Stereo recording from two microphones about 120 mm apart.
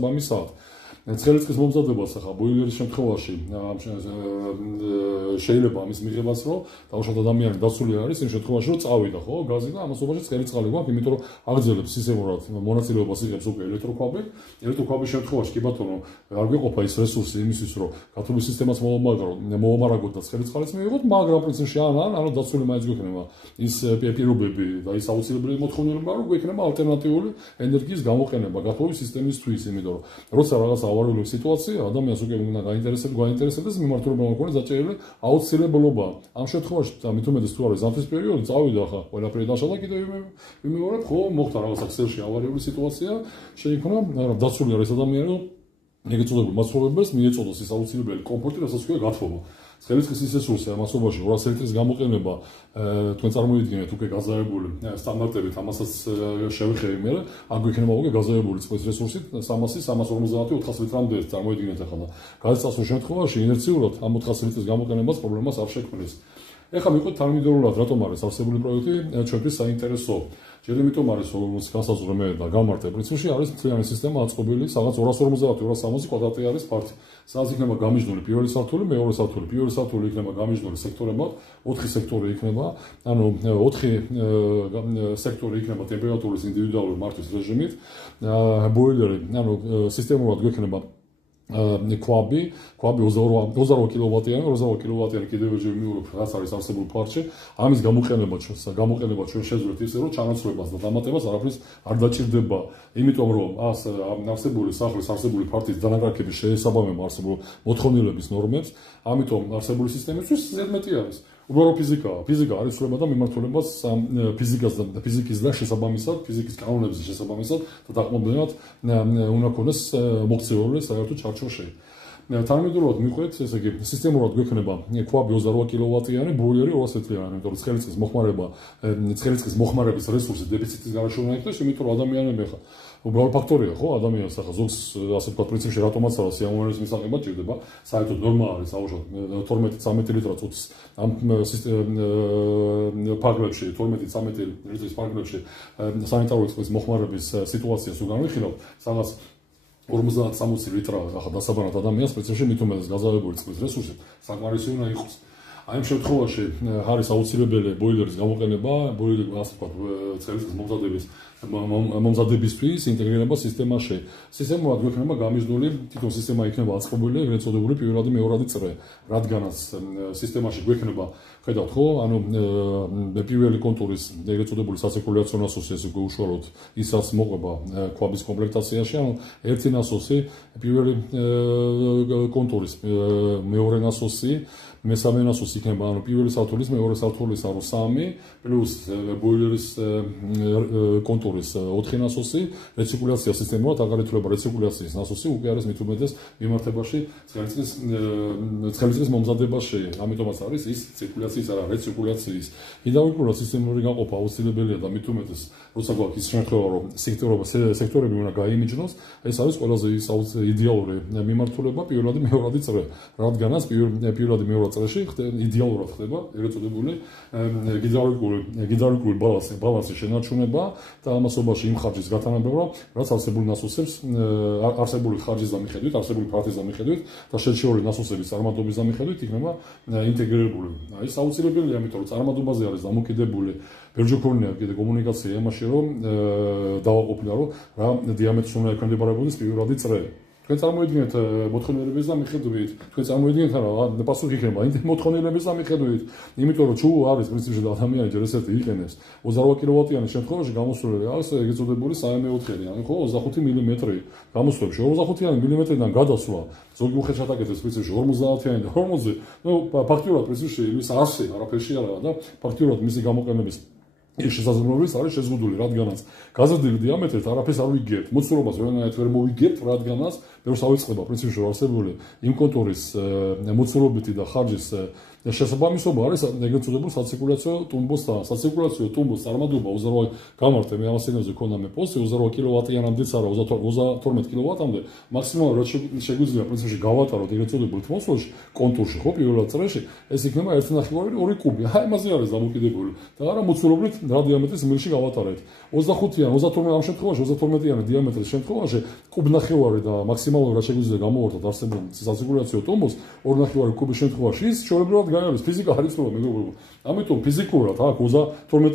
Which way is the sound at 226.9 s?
30° left (ahead or behind).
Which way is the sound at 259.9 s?
35° left (ahead or behind).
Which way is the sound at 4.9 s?
40° left (ahead or behind).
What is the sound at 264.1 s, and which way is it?
Speech, 30° left (ahead or behind).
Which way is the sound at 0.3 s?
45° left (ahead or behind).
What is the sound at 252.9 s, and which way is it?
Speech, 35° left (ahead or behind).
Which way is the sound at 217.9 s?
30° left (ahead or behind).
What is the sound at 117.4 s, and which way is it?
Speech, 35° left (ahead or behind).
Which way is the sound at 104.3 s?
40° left (ahead or behind).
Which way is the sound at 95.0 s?
35° left (ahead or behind).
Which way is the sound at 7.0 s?
50° left (ahead or behind).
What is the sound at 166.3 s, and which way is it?
Speech, 35° left (ahead or behind).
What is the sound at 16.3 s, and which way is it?
Speech, 35° left (ahead or behind).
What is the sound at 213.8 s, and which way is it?
Speech, 30° left (ahead or behind).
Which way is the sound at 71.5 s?
40° left (ahead or behind).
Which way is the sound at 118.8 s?
40° left (ahead or behind).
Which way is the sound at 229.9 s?
30° left (ahead or behind).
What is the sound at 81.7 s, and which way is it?
Speech, 35° left (ahead or behind).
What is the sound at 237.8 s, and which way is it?
Speech, 30° left (ahead or behind).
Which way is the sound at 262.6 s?
35° left (ahead or behind).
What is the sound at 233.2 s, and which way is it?
Speech, 20° left (ahead or behind).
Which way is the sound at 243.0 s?
40° left (ahead or behind).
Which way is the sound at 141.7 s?
35° left (ahead or behind).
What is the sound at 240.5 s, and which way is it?
Speech, 30° left (ahead or behind).